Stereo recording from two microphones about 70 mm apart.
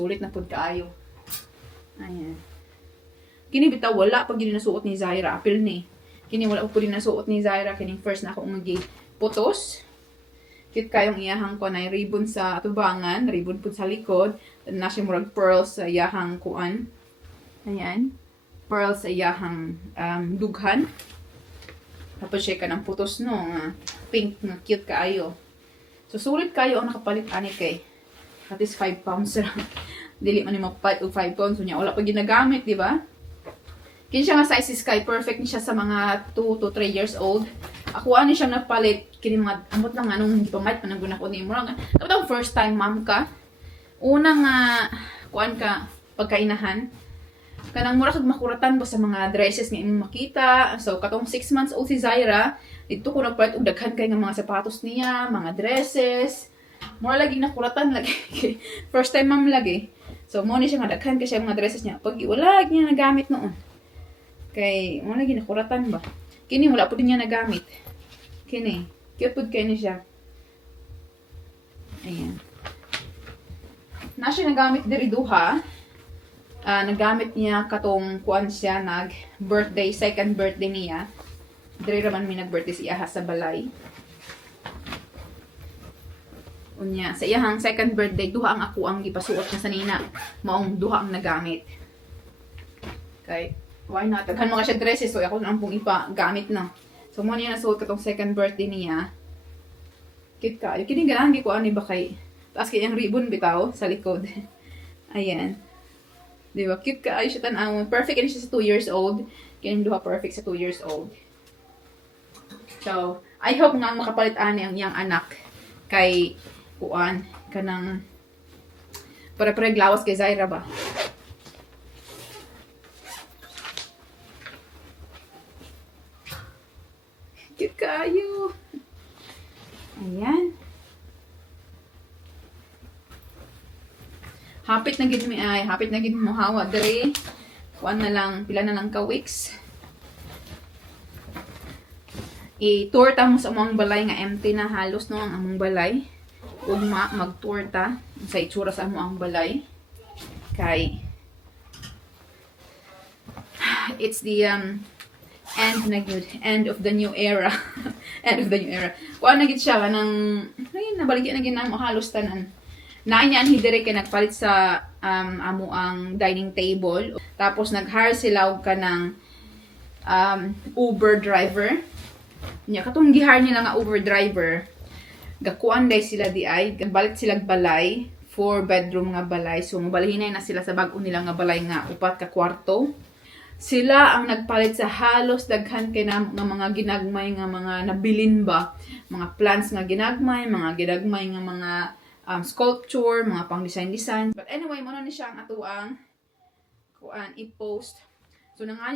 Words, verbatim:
Ulit na pud kaayo. Ayan. Kini bitaw wala pag yun nasuot ni Zaira. Apil ni. Kini wala po din nasuot ni Zaira. Kining first na akong magi putos. Cute kayong iyahang ko na ribbon sa tubangan. Ribbon po sa likod. Na siya murag pearls sa iyahang kuan. Ayan. Pearls sa iyahang um, dughan. Tapos siya ka ng putos no. Uh, pink na cute kaayo. So sulit kayo ang nakapalit ani kay. At least five pounds lang. Dili man ni mapapalit og five pounds. So niya wala pa ginagamit, di ba? Kini siya nga size Sky. Perfect ni siya sa mga two to three years old. Ako ani siya napalit. Kini mga amot lang anong hindi pa might panaguna ko ni mo lang. Kapag first time mom ka, unang uh, kuan ka pagkainahan. Kanang mura kag makuratan ba sa mga dresses nga imong makita. So katong six months old si Zaira, dito ko napalit og daghan kay nga mga sapatos niya, mga dresses. Mura lagi nakuratan lagi. First time mom lagi. So mo ni siya nga daghan kay siya mga dresses niya. Pag wala niya nagamit noon. Kay mo lagi nakuratan ba. Kini wala pud niya nagamit. Kini, cute pud kay ni siya. Ayan. Na siya nagamit diri duha. Uh, nagamit niya katong kuan siya nag birthday, second birthday niya. Diri raman mi nag-birthday si Iyaha sa balay. Unya, sa iyahang second birthday, duha ang ako ang gipasuot niya sa nina. Maong duha ang nagamit. Okay. Why not? Taghan mo ka siya dresses, so ako na ang pong ipa gamit na. So mo niya nasuot katong second birthday niya. Cute ka. Yung kining ganahan gi ko ani ba kay taas kay ang ribbon bitaw sa likod. Ayan. Di ba? Cute ka. Ay siya tan-aw. Perfect din siya sa two years old. Kining duha perfect sa two years old. So, I hope nga makapalit ani ang iyang anak kay kuan kanang para-para glawas kay Zaira ba. Cute kayo. Ayan. Hapit na gid mi ay, hapit na gid mo hawa dere. Kuan na lang, pila na lang ka weeks. I-tour ta mo sa among balay nga empty na halos no ang among balay. Ug ma mag-tour ta sa itsura sa among balay. Kay it's the um end na good, end of the new era. End of the new era. Kuan na gid siya kanang ay nabaligya na gid namo halos tanan. Naanya ni dire kay nagpalit sa um amo ang dining table. Tapos nag-hire sila og kanang um Uber driver. Nya katong gihire nila nga Uber driver. Gakuan day sila di ay, gabalit sila balay, four bedroom nga balay. So mobalahinay na sila sa bag-o nila nga balay nga upat ka kwarto. Sila ang nagpalit sa halos daghan kay na nga mga ginagmay nga mga nabilin ba, mga plants nga ginagmay, mga ginagmay nga mga um, sculpture, mga pang design design. But anyway, mo na ni siya ang atuang kuan i-post. So nang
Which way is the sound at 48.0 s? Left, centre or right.
Centre.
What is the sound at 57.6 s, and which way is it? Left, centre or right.
A woman's voice, centre.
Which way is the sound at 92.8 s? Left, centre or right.
Centre.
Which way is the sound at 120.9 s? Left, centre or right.
Centre.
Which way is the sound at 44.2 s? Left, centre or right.
Centre.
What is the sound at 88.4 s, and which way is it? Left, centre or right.
Speech, centre.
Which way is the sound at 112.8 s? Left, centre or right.
Centre.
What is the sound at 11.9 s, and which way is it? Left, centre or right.
Speech, centre.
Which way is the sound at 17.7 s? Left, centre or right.
Centre.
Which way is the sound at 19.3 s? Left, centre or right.
Centre.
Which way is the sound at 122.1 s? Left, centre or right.
Centre.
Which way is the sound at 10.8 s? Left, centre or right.
Centre.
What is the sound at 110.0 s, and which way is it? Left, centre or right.
Speech, centre.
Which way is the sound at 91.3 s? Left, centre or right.
Centre.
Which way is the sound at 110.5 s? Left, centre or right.
Centre.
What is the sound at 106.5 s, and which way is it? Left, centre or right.
Speech, centre.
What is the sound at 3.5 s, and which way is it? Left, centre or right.
Speech, centre.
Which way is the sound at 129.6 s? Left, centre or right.
Centre.